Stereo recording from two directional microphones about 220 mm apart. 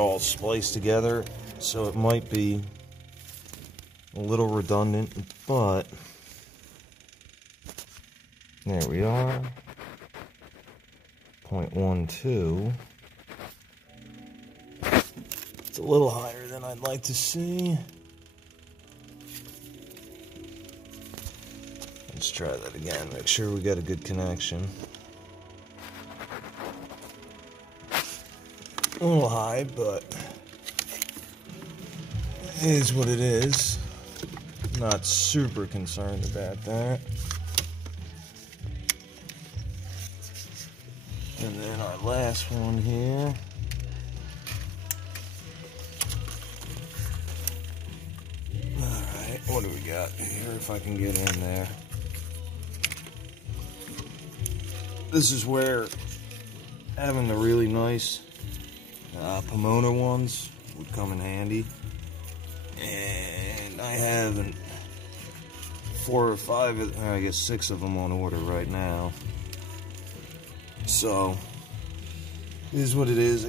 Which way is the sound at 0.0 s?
5° left (ahead or behind).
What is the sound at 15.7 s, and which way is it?
Speech, centre (ahead or behind).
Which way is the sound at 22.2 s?
10° left (ahead or behind).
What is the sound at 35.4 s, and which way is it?
Speech, 5° left (ahead or behind).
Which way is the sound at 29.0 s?
5° left (ahead or behind).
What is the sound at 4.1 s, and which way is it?
Speech, 5° left (ahead or behind).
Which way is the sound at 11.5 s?
10° left (ahead or behind).